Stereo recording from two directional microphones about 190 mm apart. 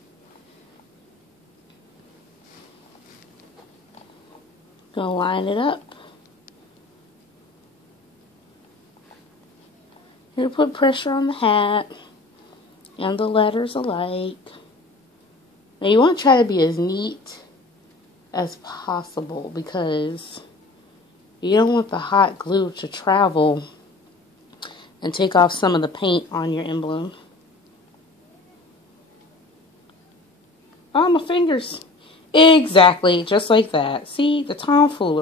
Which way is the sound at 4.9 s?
25° left (ahead or behind).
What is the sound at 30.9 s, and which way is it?
Speech, 25° left (ahead or behind).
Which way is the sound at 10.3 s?
25° left (ahead or behind).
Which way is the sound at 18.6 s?
20° left (ahead or behind).